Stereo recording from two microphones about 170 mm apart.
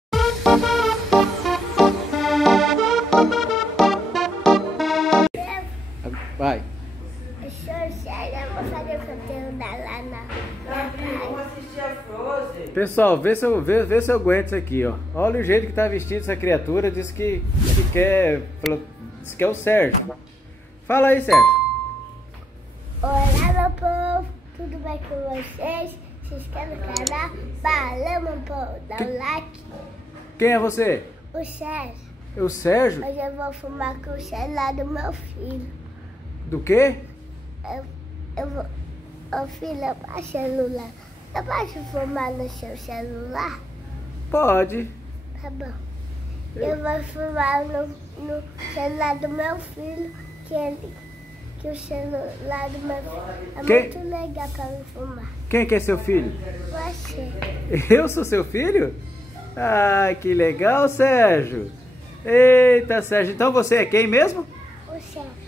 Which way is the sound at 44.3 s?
15° left (ahead or behind).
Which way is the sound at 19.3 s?
15° left (ahead or behind).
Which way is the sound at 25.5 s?
10° right (ahead or behind).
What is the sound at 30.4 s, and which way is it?
Speech, 15° left (ahead or behind).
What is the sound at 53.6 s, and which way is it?
Speech, 15° left (ahead or behind).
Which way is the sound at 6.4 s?
5° right (ahead or behind).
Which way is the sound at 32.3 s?
20° left (ahead or behind).